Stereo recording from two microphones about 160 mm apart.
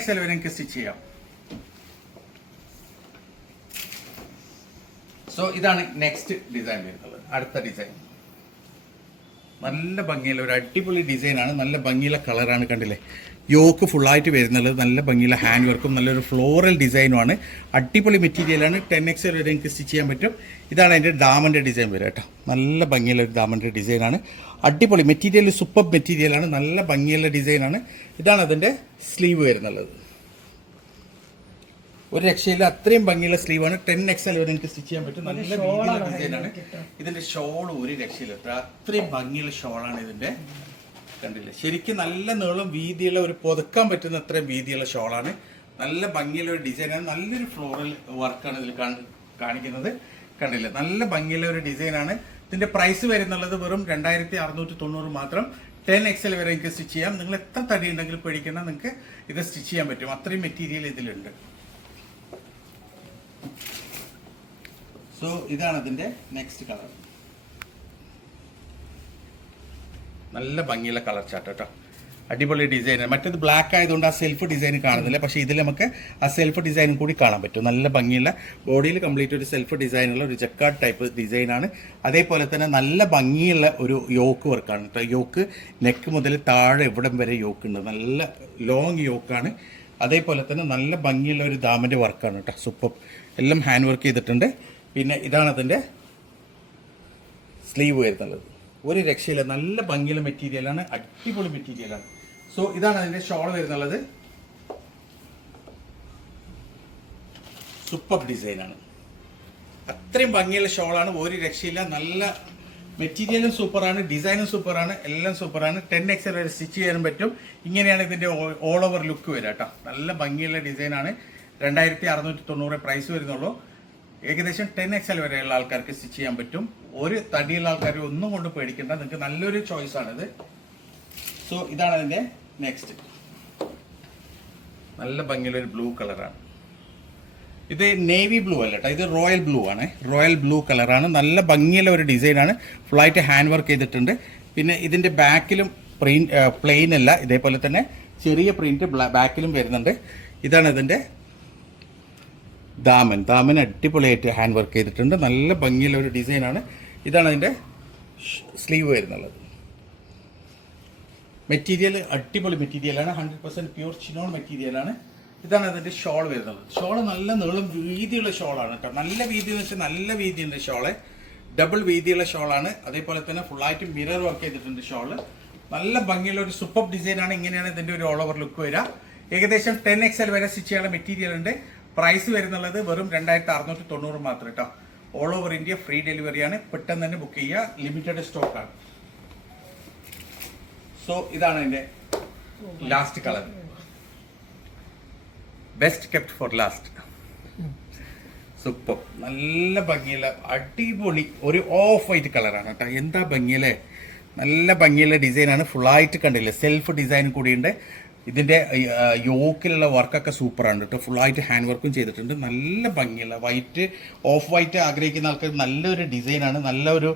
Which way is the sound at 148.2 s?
35° right (ahead or behind).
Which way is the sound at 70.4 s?
30° right (ahead or behind).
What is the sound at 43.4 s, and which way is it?
A man's voice, 70° right (ahead or behind).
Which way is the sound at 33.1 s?
55° right (ahead or behind).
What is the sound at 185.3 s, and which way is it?
Speech, 25° right (ahead or behind).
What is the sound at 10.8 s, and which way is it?
A man's voice, 45° right (ahead or behind).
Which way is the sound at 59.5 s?
30° right (ahead or behind).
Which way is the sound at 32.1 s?
45° right (ahead or behind).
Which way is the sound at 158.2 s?
55° right (ahead or behind).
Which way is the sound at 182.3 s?
25° right (ahead or behind).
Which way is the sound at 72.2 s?
20° right (ahead or behind).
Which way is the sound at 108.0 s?
65° right (ahead or behind).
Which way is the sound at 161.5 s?
75° right (ahead or behind).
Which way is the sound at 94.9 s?
45° right (ahead or behind).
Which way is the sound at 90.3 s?
55° right (ahead or behind).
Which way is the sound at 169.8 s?
80° right.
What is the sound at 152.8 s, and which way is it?
A man's voice, 70° right (ahead or behind).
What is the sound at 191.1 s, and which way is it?
Speech, 45° right (ahead or behind).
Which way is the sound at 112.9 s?
45° right (ahead or behind).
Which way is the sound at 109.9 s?
90° right.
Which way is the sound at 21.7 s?
90° right.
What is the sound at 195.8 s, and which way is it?
A man's voice, 20° right (ahead or behind).